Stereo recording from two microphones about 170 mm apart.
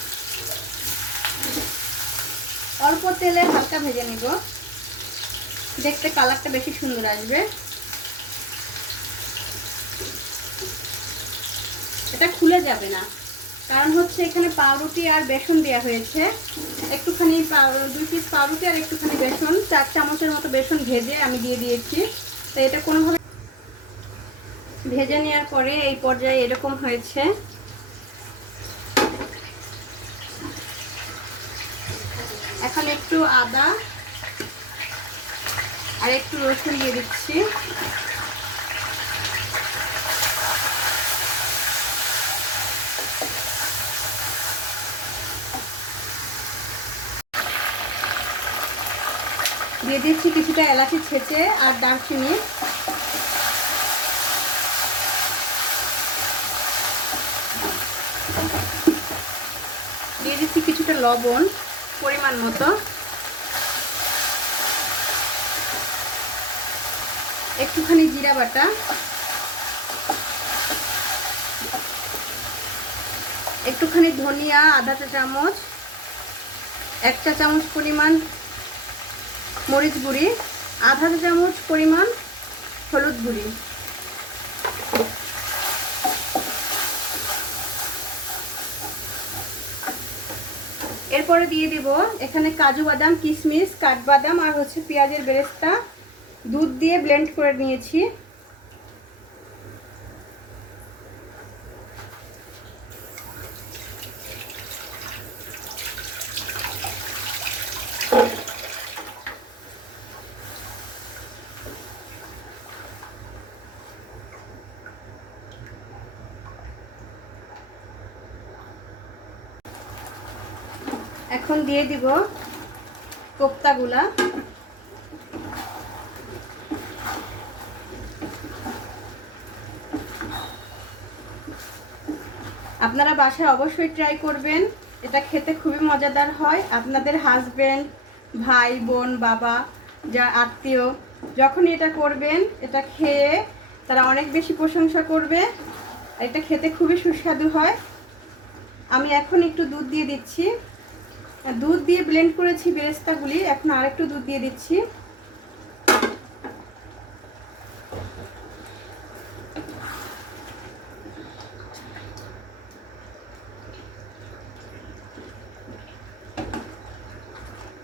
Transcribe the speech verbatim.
অল্প তেলে হালকা ভেজে নিব, দেখতে কালারটা বেশি সুন্দর আসবে। এটা খুলে যাবে না, কারণ হচ্ছে এখানে পাউরুটি আর বেসন দেওয়া হয়েছে। একটুখানি দুই পিস পাউরুটি আর একটুখানি বেসন, চার চামচের মতো বেসন ভেজে আমি দিয়ে দিয়েছি। তো এটা কোনোভাবে ভেজে নেওয়ার পরে এই পর্যায়ে এরকম হয়েছে। এখন একটু আদা আর একটু রসুন দিয়ে দিচ্ছি। দিয়ে দিচ্ছি কিছুটা এলাচি ছেঁচে আর দারচিনি। দিয়ে দিচ্ছি কিছুটা লবণ পরিমাণ মতো। একটুখানি জিরা বাটা, একটুখানি ধনিয়া আধা চা চামচ, এক চা চামচ পরিমাণ মরিচ গুঁড়ি, আধা চা চামচ পরিমাণ হলুদ গুঁড়ি। এরপরে দিয়ে দেব এখানে কাজু বাদাম, কিশমিশ, কাঠবাদাম আর হচ্ছে পেঁয়াজের বেরেস্তা দুধ দিয়ে ব্লেন্ড করে নিয়েছি। এখন দিয়ে দিব কোপ্তাগুলা। আপনারা বাসায় অবশ্যই ট্রাই করবেন, এটা খেতে খুবই মজাদার হয়। আপনাদের হাজবেন্ড, ভাই, বোন, বাবা, যা আত্মীয় যখনই এটা করবেন, এটা খেয়ে তারা অনেক বেশি প্রশংসা করবে। এটা খেতে খুবই সুস্বাদু হয়। আমি এখন একটু দুধ দিয়ে দিচ্ছি। দুধ দিয়ে ব্লেন্ড করেছি বেরেস্তাগুলি, এখন আরেকটু দুধ দিয়ে দিচ্ছি।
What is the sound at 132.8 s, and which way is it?
A woman's voice, 40° left (ahead or behind).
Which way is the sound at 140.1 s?
45° left (ahead or behind).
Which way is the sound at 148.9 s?
35° left (ahead or behind).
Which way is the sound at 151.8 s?
45° left (ahead or behind).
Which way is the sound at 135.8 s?
40° left (ahead or behind).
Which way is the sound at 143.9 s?
40° left (ahead or behind).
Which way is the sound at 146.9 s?
40° left (ahead or behind).